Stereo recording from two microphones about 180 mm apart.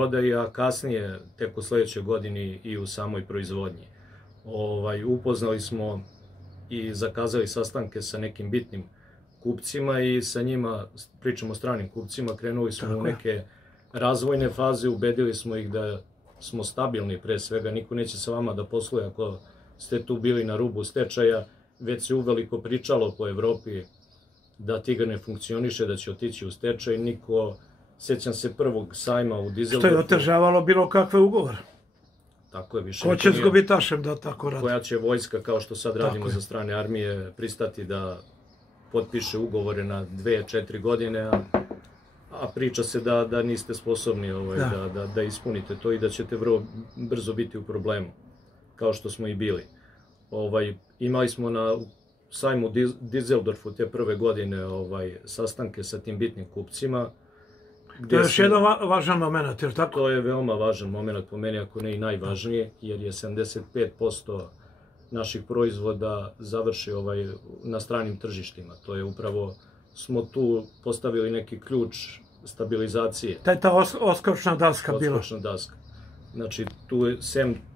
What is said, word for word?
prodaji, a kasnije tek u sljedećoj godini i u samoj proizvodnji. Ovaj, upoznali smo i zakazali sastanke sa nekim bitnim kupcima i sa njima, pričamo o stranim kupcima, krenuli smo Tako. u neke razvojne faze, ubedili smo ih da smo stabilni pre svega, niko neće sa vama da posluje ako ste tu bili na rubu stečaja, već se uveliko pričalo po Evropi da Tigar ne funkcioniše, da će otići u stečaj, niko, sjećam se prvog sajma u Dizeldorfu. Što je otežavalo bilo kakve ugovore. Tako je, više. Ko će s gubitašem da tako radi? Koja će vojska, kao što sad radimo za strane armije, pristati da potpiše ugovore na dve, četiri godine, a, a priča se da, da niste sposobni ovaj, da. Da, da, da ispunite to i da ćete vrlo brzo biti u problemu, kao što smo i bili. Ovaj, imali smo na sajmu u Dizeldorfu te prve godine ovaj, sastanke sa tim bitnim kupcima. To je još jedan važan moment, jer tako? To je veoma važan moment po meni, ako ne i najvažniji, jer je sedamdeset pet posto naših proizvoda završi ovaj, na stranim tržištima. To je upravo, smo tu postavili neki ključ stabilizacije. Ta je ta os, oskočna daska bila. Oskočna daska. Znači, tu sem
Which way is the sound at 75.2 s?
Centre (ahead or behind).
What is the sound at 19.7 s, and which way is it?
Speech, centre (ahead or behind).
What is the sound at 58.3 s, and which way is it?
Speech, 5° left (ahead or behind).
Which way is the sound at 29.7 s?
20° right (ahead or behind).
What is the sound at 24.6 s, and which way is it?
Speech, 5° left (ahead or behind).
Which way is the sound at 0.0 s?
Centre (ahead or behind).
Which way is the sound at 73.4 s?
20° right (ahead or behind).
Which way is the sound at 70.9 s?
Centre (ahead or behind).